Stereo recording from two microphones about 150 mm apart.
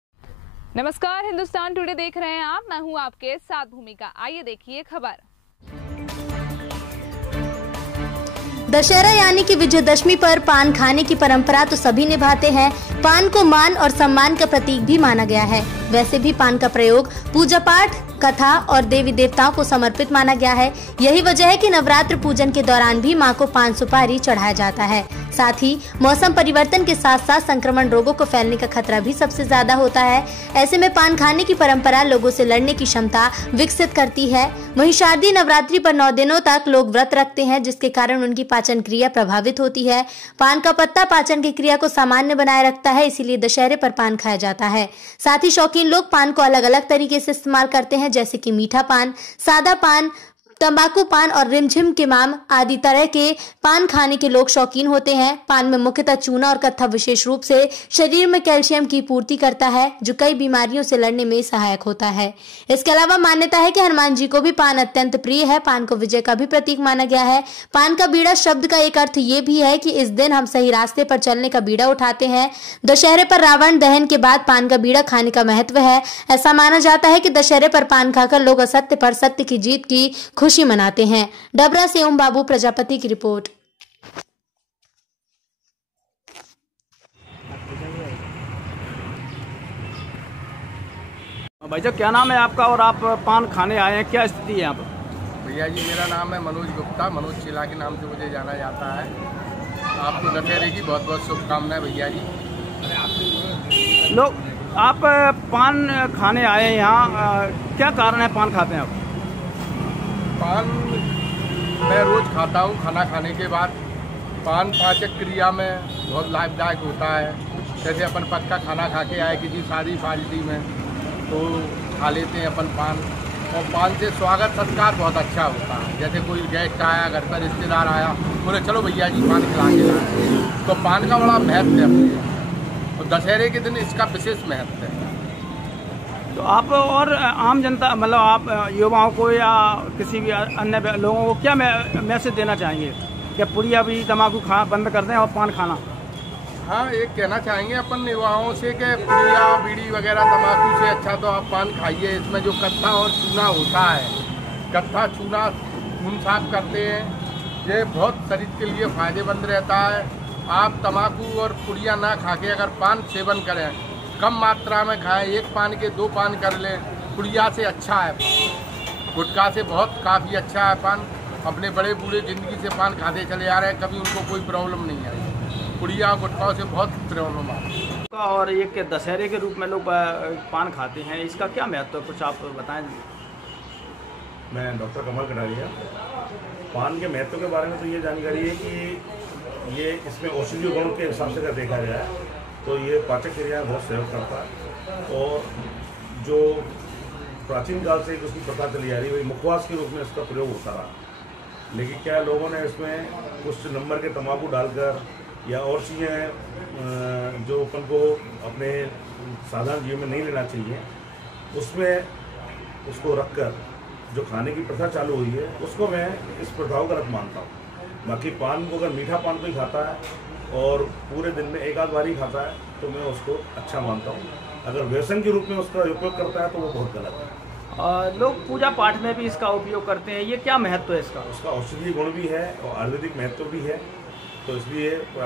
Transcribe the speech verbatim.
नमस्कार, हिंदुस्तान टुडे देख रहे हैं आप। मैं हूं आपके साथ भूमिका। आइए देखिए खबर। दशहरा यानी कि विजयदशमी पर पान खाने की परंपरा तो सभी निभाते हैं। पान को मान और सम्मान का प्रतीक भी माना गया है। वैसे भी पान का प्रयोग पूजा पाठ, कथा और देवी देवताओं को समर्पित माना गया है। यही वजह है कि नवरात्र पूजन के दौरान भी मां को पान सुपारी चढ़ाया जाता है। साथ ही मौसम परिवर्तन के साथ साथ संक्रमण रोगों को फैलने का खतरा भी सबसे ज्यादा होता है। ऐसे में पान खाने की परंपरा लोगों से लड़ने की क्षमता विकसित करती है। वहीं शारदीय नवरात्रि पर नौ दिनों तक लोग व्रत रखते हैं, जिसके कारण उनकी पाचन क्रिया प्रभावित होती है। पान का पत्ता पाचन की क्रिया को सामान्य बनाए रखता है, इसीलिए दशहरे पर पान खाया जाता है। साथ ही शौकीन लोग पान को अलग अलग तरीके से इस्तेमाल करते हैं, जैसे कि मीठा पान, सादा पान, तंबाकू पान और रिमझिम के माम आदि तरह के पान खाने के लोग शौकीन होते हैं। पान में मुख्यतः चूना और कत्था विशेष रूप से शरीर में कैल्शियम की पूर्ति करता है, जो कई बीमारियों से लड़ने में सहायक होता है। इसके अलावा मान्यता है कि हनुमान जी को भी पान अत्यंत प्रिय है। पान को विजय का भी प्रतीक माना गया है। पान का बीड़ा शब्द का एक अर्थ ये भी है कि इस दिन हम सही रास्ते पर चलने का बीड़ा उठाते हैं। दशहरे पर रावण दहन के बाद पान का बीड़ा खाने का महत्व है। ऐसा माना जाता है कि दशहरे पर पान खाकर लोग असत्य पर सत्य की जीत की खुशी मनाते हैं। डबरा से ओम बाबू प्रजापति की रिपोर्ट। भाई साहब, क्या नाम है आपका और आप पान खाने आए हैं, क्या स्थिति है यहाँ पर? भैया जी, मेरा नाम है मनोज गुप्ता, मनोज चिला के नाम से मुझे जाना जाता है। आपको दशहरे की बहुत बहुत शुभकामनाएं भैया जी। लोग आप पान खाने आए हैं यहाँ, क्या कारण है पान खाते हैं आप? पान मैं रोज खाता हूँ खाना खाने के बाद। पान पाचक क्रिया में बहुत लाभदायक होता है। जैसे अपन पक्का खाना खा के आए किसी शादी पार्टी में तो खा लेते हैं अपन पान, और पान से स्वागत सत्कार बहुत अच्छा होता है। जैसे कोई गेस्ट आया, घर पर रिश्तेदार आया, बोले चलो भैया जी पान खिला के लाए, तो पान का बड़ा महत्व है। तो दशहरे के दिन इसका विशेष महत्व है। तो आप और आम जनता, मतलब आप युवाओं को या किसी भी अन्य लोगों को क्या मैसेज देना चाहेंगे कि पुड़िया भी तम्बाकू खा बंद कर दें और पान खाना? हाँ, एक कहना चाहेंगे अपन युवाओं से कि पुड़िया, बीड़ी वगैरह तम्बाकू से अच्छा तो आप पान खाइए। इसमें जो कत्था और चूना होता है, कत्था चूना खून साफ करते हैं, ये बहुत शरीर के लिए फायदेमंद रहता है। आप तम्बाकू और पुड़िया ना खा के अगर पान सेवन करें, कम मात्रा में खाएं, एक पान के दो पान कर लें, पुड़िया से अच्छा है, गुटखा से बहुत काफ़ी अच्छा है पान। अपने बड़े बूढ़े ज़िंदगी से पान खाते चले आ रहे हैं, कभी उनको कोई प्रॉब्लम नहीं आई। पुड़िया गुटखाओं से बहुत प्रॉब्लम आ रही है। और ये कि दशहरे के रूप में लोग पान खाते हैं, इसका क्या महत्व है, कुछ आप बताएं? मैं डॉक्टर कमल कटारिया। पान के महत्व के बारे में तो ये जानकारी है कि ये इसमें औषधीय गुण के हिसाब से अगर देखा जाए तो ये पाचक क्रिया बहुत सहयोग करता है। और जो प्राचीन काल से उसकी प्रथा चली आ रही है, मुखवास के रूप में इसका प्रयोग होता रहा। लेकिन क्या लोगों ने इसमें कुछ नंबर के तम्बाकू डालकर या और चीज़ें जो अपन को अपने साधारण जीवन में नहीं लेना चाहिए, उसमें उसको रखकर जो खाने की प्रथा चालू हुई है, उसको मैं इस प्रथाओं का गलत मानता हूँ। बाकी पान को अगर मीठा पान कोई खाता है और पूरे दिन में एक आध बार ही खाता है तो मैं उसको अच्छा मानता हूँ। अगर व्यसन के रूप में उसका उपयोग करता है तो वो बहुत गलत है। और लोग पूजा पाठ में भी इसका उपयोग करते हैं, ये क्या महत्व है इसका? उसका औषधीय गुण भी है और आयुर्वेदिक महत्व भी है, तो इसलिए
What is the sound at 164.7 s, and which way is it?
Speech, 5° left (ahead or behind).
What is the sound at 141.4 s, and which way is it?
A man's voice, 5° right (ahead or behind).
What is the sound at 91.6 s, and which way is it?
Speech, 5° right (ahead or behind).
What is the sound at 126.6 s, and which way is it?
Speech, centre (ahead or behind).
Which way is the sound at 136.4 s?
5° right (ahead or behind).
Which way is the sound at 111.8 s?
Centre (ahead or behind).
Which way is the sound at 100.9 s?
Centre (ahead or behind).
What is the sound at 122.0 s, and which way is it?
Speech, centre (ahead or behind).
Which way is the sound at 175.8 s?
Centre (ahead or behind).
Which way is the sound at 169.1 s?
5° left (ahead or behind).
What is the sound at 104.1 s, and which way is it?
Speech, 5° right (ahead or behind).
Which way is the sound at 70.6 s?
25° left (ahead or behind).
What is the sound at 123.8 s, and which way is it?
Speech, centre (ahead or behind).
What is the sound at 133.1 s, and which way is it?
Speech, 5° right (ahead or behind).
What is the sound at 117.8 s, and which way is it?
Speech, centre (ahead or behind).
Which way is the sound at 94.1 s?
5° right (ahead or behind).